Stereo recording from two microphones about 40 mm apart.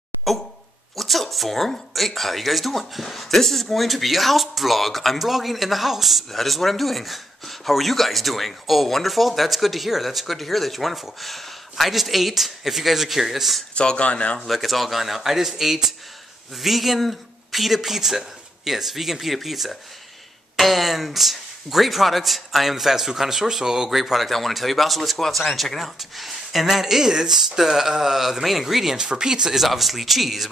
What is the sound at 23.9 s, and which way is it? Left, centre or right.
A man's voice, centre.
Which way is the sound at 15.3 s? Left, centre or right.
Centre.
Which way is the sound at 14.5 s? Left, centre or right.
Centre.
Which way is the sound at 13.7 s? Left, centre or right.
Left.